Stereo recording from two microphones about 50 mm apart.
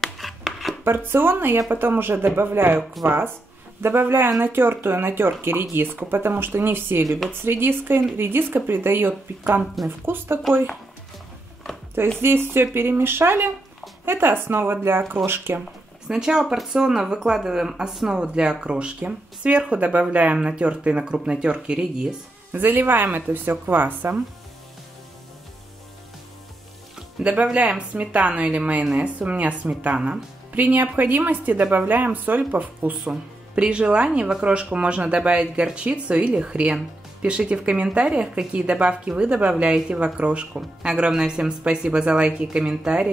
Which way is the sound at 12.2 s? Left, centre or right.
Right.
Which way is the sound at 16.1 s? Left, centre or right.
Centre.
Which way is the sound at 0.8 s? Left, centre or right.
Right.